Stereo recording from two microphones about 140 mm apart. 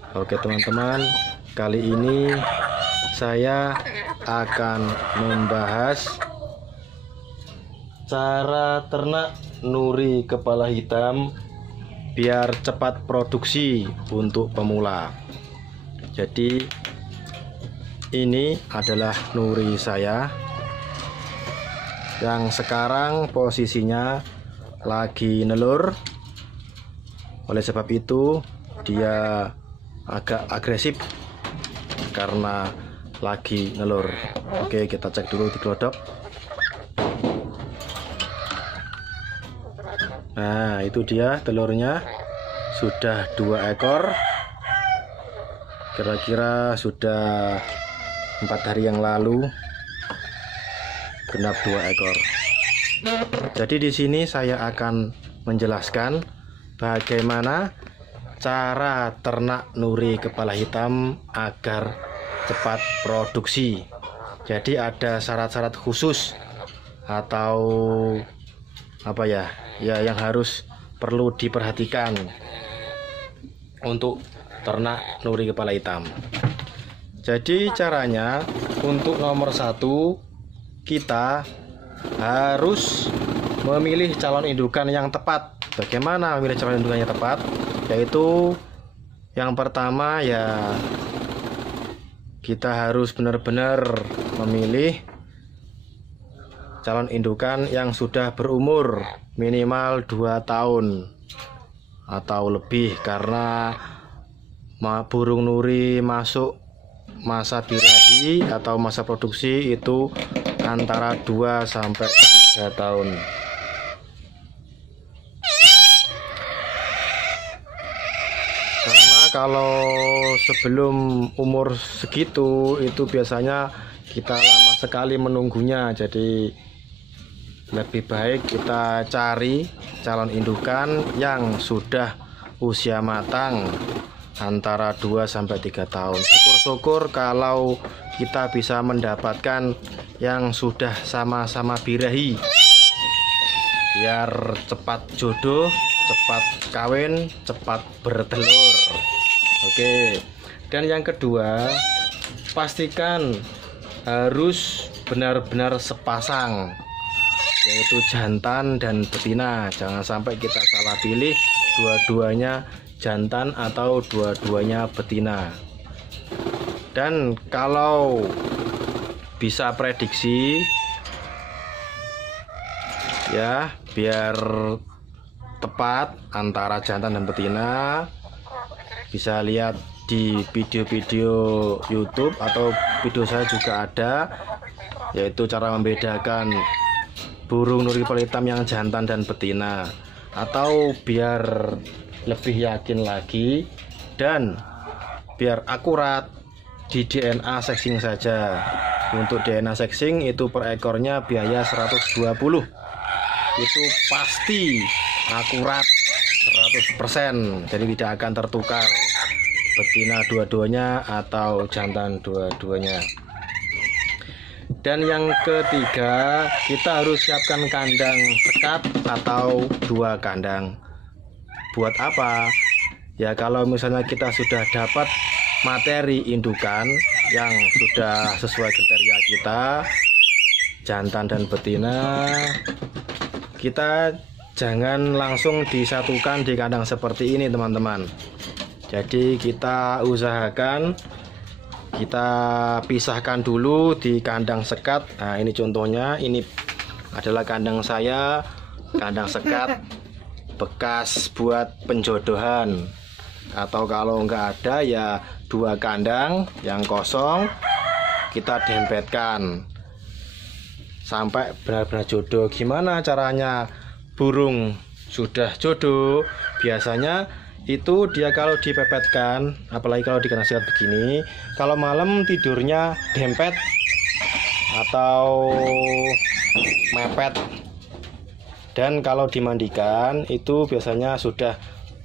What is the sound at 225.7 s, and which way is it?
Speech, 5° left (ahead or behind).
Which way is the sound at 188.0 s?
15° left (ahead or behind).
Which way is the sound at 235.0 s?
20° left (ahead or behind).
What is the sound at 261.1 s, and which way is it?
Speech, 10° left (ahead or behind).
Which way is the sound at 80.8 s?
Centre (ahead or behind).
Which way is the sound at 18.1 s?
10° left (ahead or behind).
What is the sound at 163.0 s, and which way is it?
Speech, 15° left (ahead or behind).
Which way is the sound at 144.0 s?
10° left (ahead or behind).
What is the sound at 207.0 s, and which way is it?
Speech, 15° left (ahead or behind).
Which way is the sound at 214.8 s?
Centre (ahead or behind).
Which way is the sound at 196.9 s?
5° right (ahead or behind).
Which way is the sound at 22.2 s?
10° left (ahead or behind).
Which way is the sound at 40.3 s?
10° left (ahead or behind).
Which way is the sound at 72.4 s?
30° left (ahead or behind).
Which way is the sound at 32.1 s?
10° left (ahead or behind).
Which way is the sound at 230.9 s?
15° left (ahead or behind).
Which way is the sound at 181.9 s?
25° left (ahead or behind).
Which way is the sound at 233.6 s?
15° left (ahead or behind).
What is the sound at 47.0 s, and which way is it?
Speech, 25° left (ahead or behind).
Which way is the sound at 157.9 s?
10° left (ahead or behind).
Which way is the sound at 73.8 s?
5° right (ahead or behind).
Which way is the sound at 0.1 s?
5° left (ahead or behind).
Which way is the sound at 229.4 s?
10° left (ahead or behind).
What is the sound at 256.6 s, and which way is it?
Speech, 15° left (ahead or behind).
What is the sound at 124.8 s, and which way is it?
Speech, 15° right (ahead or behind).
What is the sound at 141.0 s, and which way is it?
Speech, centre (ahead or behind).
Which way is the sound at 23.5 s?
20° left (ahead or behind).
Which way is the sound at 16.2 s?
10° left (ahead or behind).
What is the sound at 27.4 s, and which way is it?
Speech, 15° left (ahead or behind).